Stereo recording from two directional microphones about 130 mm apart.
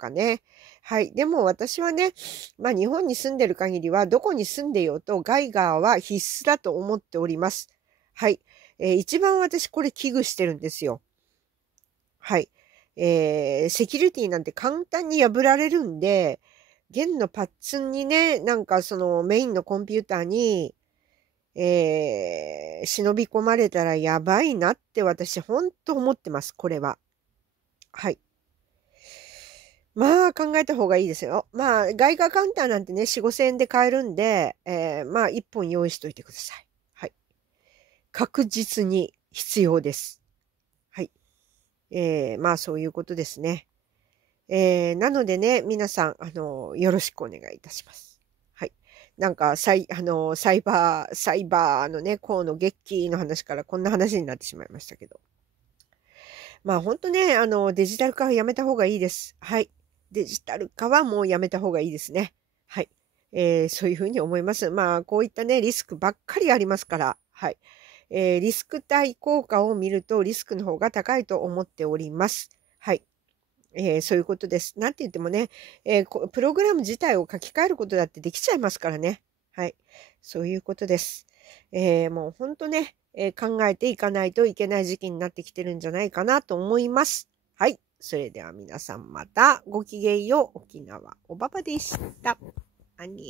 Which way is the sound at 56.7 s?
40° right (ahead or behind).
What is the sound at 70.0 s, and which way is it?
A woman's voice, 40° right (ahead or behind).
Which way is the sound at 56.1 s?
35° right (ahead or behind).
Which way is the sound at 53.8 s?
20° right (ahead or behind).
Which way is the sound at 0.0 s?
30° right (ahead or behind).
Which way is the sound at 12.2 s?
25° right (ahead or behind).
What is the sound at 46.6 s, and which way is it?
Speech, 35° right (ahead or behind).